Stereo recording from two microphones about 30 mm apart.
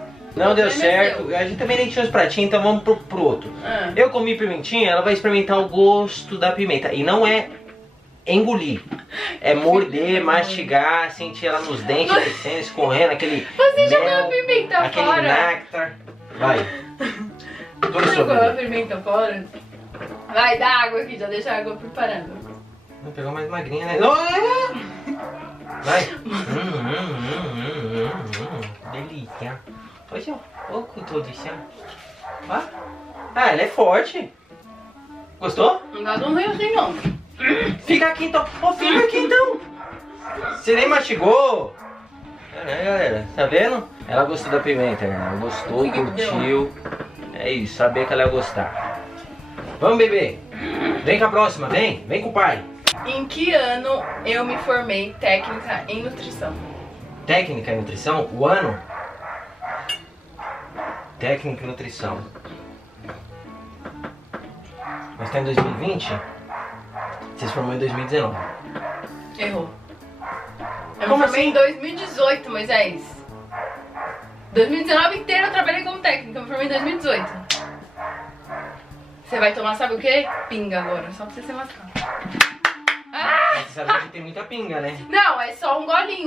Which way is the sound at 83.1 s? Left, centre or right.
Centre.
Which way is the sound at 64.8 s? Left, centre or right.
Centre.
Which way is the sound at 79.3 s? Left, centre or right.
Centre.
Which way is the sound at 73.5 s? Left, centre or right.
Centre.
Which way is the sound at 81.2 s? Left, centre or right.
Centre.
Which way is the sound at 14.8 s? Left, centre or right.
Centre.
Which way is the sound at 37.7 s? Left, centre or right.
Centre.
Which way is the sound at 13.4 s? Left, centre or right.
Centre.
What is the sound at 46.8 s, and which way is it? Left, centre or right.
Music, centre.